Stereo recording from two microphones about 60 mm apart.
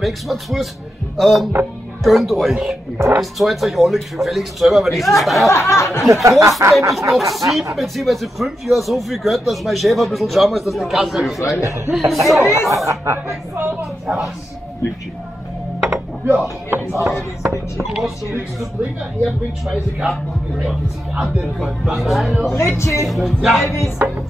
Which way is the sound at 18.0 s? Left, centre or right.
Centre.